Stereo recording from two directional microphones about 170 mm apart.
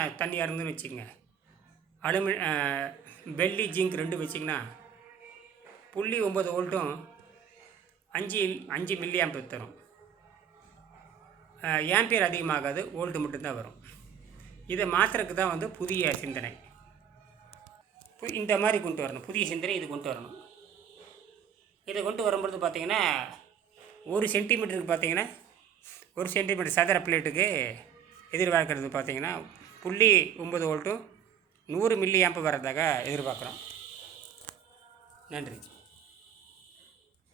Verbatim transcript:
தண்ணியாக இருந்துன்னு வச்சுக்கோங்க, அலுமி வெள்ளி ஜிங்க் ரெண்டு வச்சிங்கன்னா புள்ளி ஒம்பது வோல்ட்டும் அஞ்சு அஞ்சு மில்லி ஆம்பியர் தரும். ஆம்பியர் அதிகமாகாது, வோல்ட்டு மட்டும்தான் வரும். இதை மாற்றுறதுக்கு தான் வந்து புதிய சிந்தனை. இந்த மாதிரி கொண்டு வரணும், புதிய சிந்தனை இது கொண்டு வரணும். இதை கொண்டு வரும்பொழுது பார்த்திங்கன்னா ஒரு சென்டிமீட்டருக்கு பார்த்திங்கன்னா ஒரு சென்டிமீட்டர் சதுர பிளேட்டுக்கு எதிர்பார்க்கறது பார்த்திங்கன்னா புள்ளி ஒம்பது வோல்ட்டும் நூறு மில்லி ஆம்பு வர்றதாக எதிர்பார்க்குறோம். நன்றி.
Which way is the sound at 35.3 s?
5° right (ahead or behind).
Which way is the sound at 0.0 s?
10° left (ahead or behind).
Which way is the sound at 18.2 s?
15° left (ahead or behind).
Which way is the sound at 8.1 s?
10° left (ahead or behind).